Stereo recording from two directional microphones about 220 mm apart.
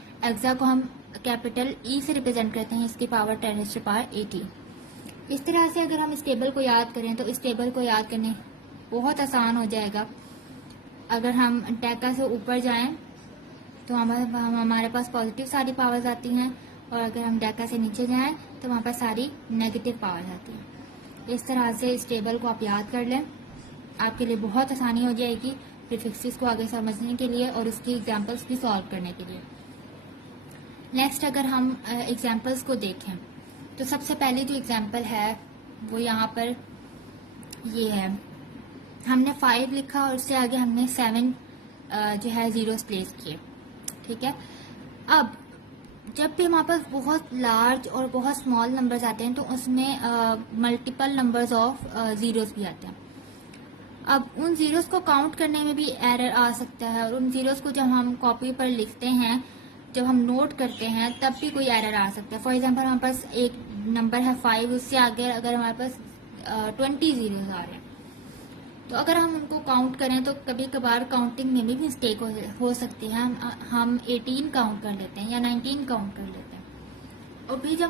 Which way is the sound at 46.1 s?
50° right (ahead or behind).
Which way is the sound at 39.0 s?
50° right (ahead or behind).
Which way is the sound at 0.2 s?
50° right (ahead or behind).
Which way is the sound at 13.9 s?
45° right (ahead or behind).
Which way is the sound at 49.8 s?
50° right (ahead or behind).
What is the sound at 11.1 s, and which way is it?
A woman's voice, 45° right (ahead or behind).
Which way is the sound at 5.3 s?
35° right (ahead or behind).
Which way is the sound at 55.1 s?
50° right (ahead or behind).